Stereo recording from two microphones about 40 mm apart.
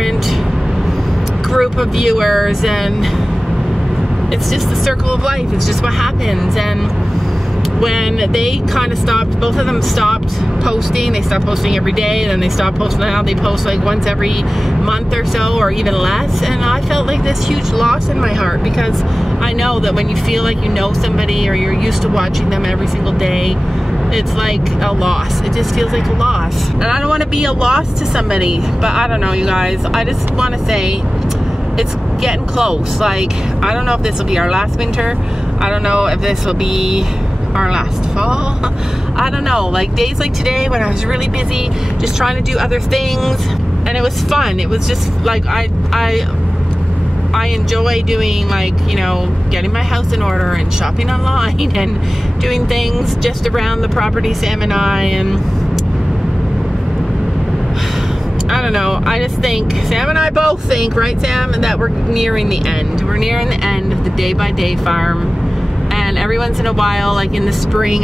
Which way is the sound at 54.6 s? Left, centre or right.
Centre.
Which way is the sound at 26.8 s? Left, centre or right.
Centre.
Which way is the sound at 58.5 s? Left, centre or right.
Centre.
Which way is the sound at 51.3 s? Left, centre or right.
Centre.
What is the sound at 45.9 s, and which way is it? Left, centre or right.
Vehicle, centre.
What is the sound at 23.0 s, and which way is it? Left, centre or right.
Speech, centre.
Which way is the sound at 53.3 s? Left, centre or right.
Centre.